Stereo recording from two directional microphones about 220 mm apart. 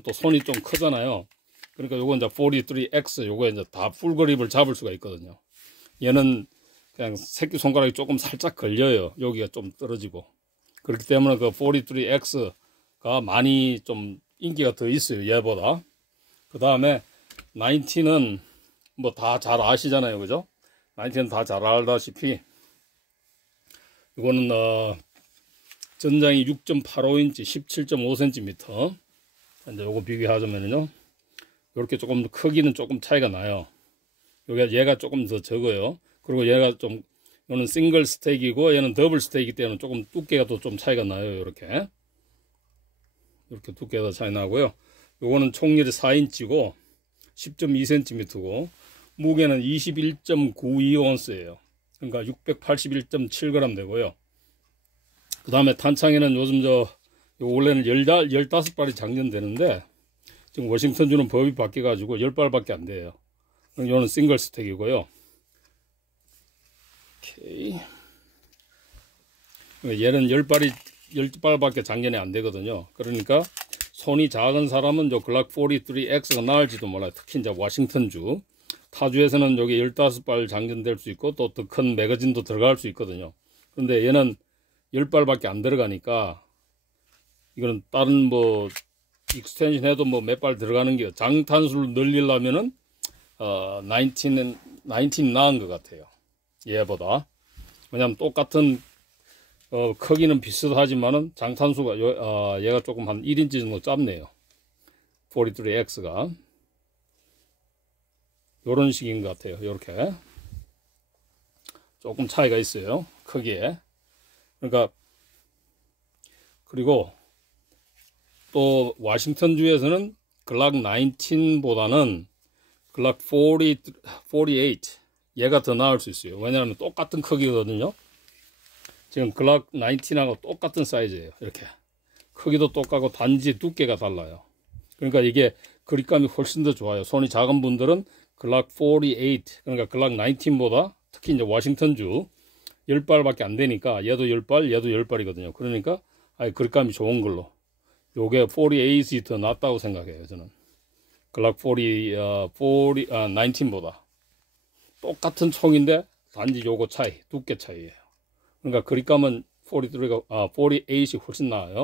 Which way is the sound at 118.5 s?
30° right (ahead or behind).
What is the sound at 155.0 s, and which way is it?
Speech, 20° right (ahead or behind).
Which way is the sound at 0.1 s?
30° right (ahead or behind).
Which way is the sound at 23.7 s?
35° right (ahead or behind).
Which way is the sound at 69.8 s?
30° right (ahead or behind).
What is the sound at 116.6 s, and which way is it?
Speech, 30° right (ahead or behind).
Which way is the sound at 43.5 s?
30° right (ahead or behind).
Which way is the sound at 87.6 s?
25° right (ahead or behind).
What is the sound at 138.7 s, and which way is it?
Speech, 25° right (ahead or behind).